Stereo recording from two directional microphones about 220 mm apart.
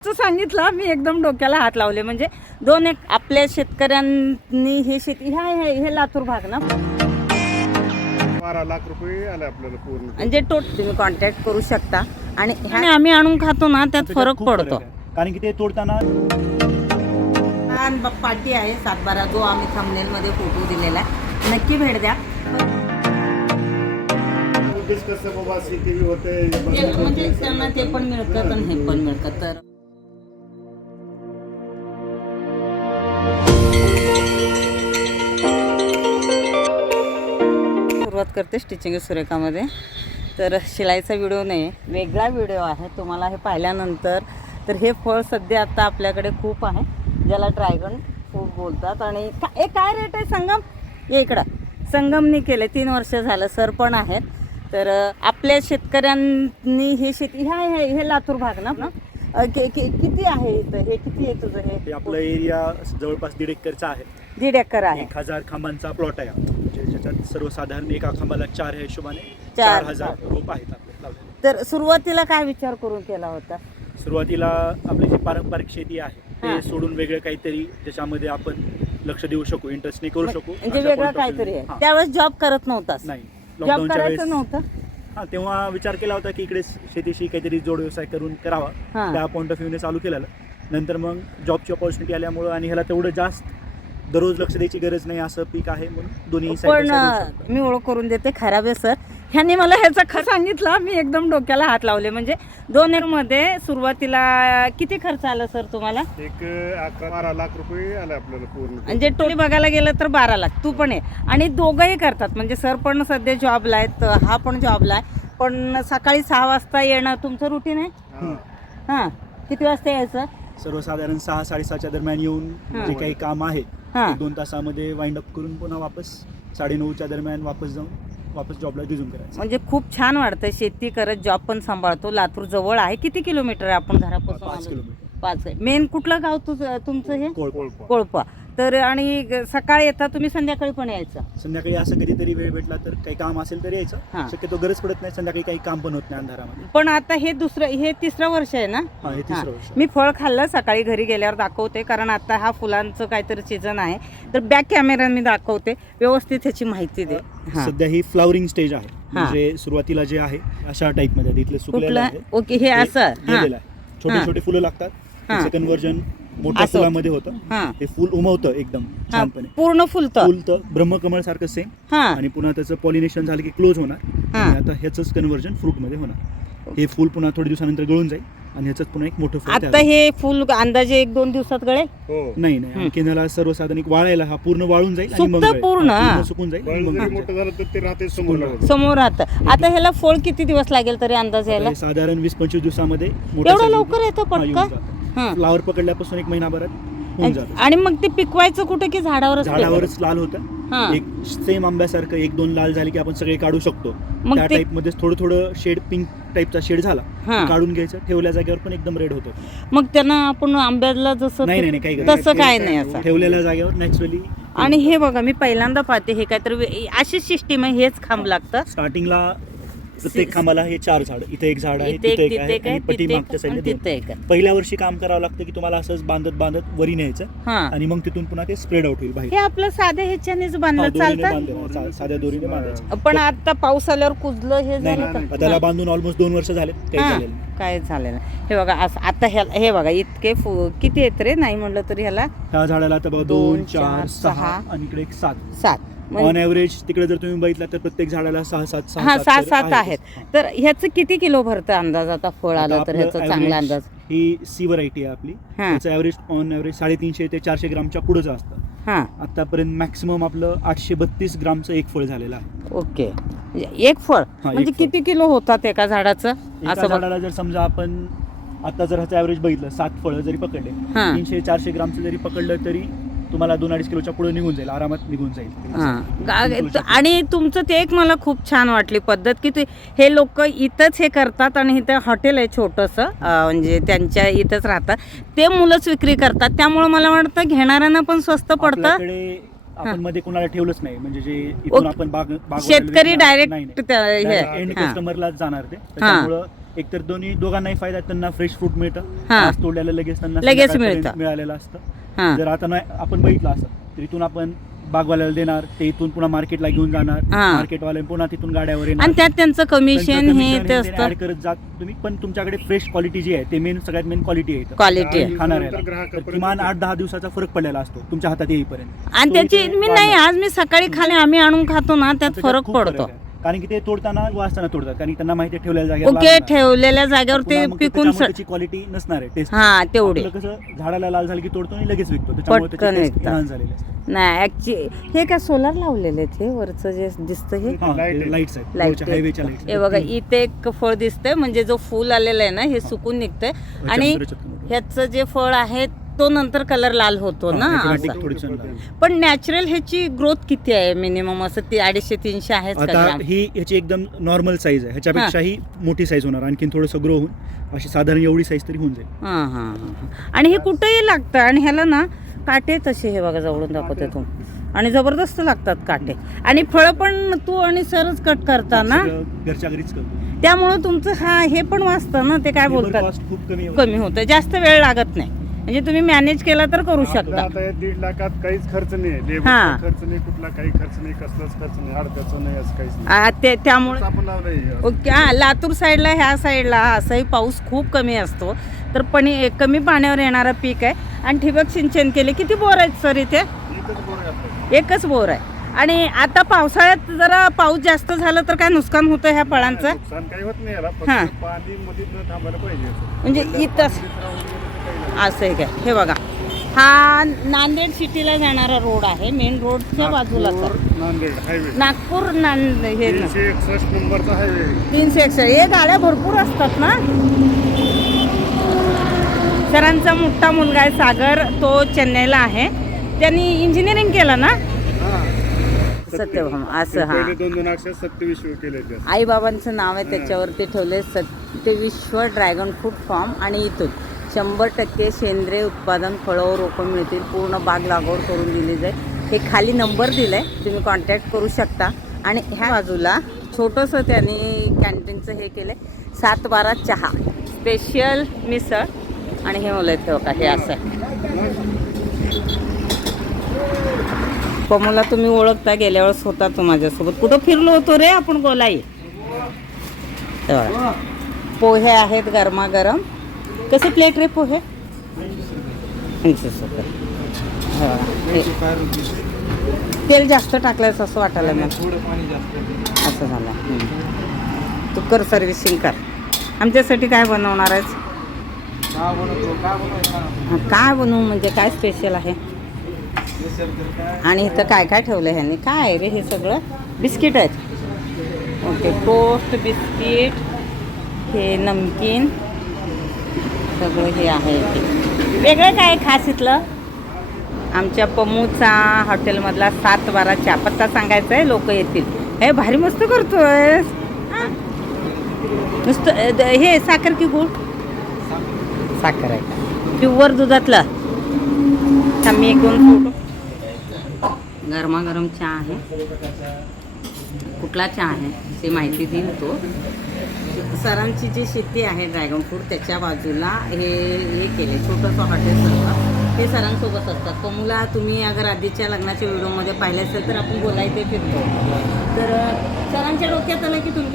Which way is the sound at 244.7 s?
50° right (ahead or behind).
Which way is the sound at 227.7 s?
35° right (ahead or behind).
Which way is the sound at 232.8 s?
5° right (ahead or behind).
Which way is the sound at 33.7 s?
Centre (ahead or behind).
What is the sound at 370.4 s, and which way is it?
Speech, 15° right (ahead or behind).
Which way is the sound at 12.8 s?
5° left (ahead or behind).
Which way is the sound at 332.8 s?
10° left (ahead or behind).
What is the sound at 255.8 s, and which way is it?
Speech, 50° right (ahead or behind).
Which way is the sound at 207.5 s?
45° right (ahead or behind).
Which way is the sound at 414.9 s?
20° left (ahead or behind).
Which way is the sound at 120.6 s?
15° right (ahead or behind).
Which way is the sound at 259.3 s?
45° right (ahead or behind).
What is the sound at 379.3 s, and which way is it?
Speech, 5° left (ahead or behind).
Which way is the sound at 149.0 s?
15° right (ahead or behind).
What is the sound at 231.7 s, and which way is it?
Speech, 30° right (ahead or behind).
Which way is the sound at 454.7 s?
10° left (ahead or behind).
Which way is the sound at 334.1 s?
5° left (ahead or behind).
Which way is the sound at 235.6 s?
40° right (ahead or behind).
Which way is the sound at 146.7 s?
5° left (ahead or behind).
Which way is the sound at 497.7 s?
5° left (ahead or behind).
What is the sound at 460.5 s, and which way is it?
Speech, 25° left (ahead or behind).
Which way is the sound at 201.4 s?
45° right (ahead or behind).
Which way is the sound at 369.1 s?
50° right (ahead or behind).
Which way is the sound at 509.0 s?
5° left (ahead or behind).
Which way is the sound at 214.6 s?
5° right (ahead or behind).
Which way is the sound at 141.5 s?
15° right (ahead or behind).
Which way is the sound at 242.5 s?
50° right (ahead or behind).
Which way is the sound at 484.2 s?
15° left (ahead or behind).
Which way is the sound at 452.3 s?
50° left (ahead or behind).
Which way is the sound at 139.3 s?
10° left (ahead or behind).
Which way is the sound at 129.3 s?
10° left (ahead or behind).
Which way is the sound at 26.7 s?
15° left (ahead or behind).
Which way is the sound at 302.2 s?
5° right (ahead or behind).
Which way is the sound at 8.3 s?
15° right (ahead or behind).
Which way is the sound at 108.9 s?
5° left (ahead or behind).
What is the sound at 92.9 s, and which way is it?
Speech, 10° left (ahead or behind).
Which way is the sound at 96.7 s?
5° right (ahead or behind).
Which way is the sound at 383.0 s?
5° left (ahead or behind).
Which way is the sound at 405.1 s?
Centre (ahead or behind).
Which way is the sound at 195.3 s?
50° right (ahead or behind).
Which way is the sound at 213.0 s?
50° right (ahead or behind).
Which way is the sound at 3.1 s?
5° right (ahead or behind).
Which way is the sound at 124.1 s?
15° right (ahead or behind).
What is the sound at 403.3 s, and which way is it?
Speech, 10° left (ahead or behind).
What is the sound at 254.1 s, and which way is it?
Speech, 50° right (ahead or behind).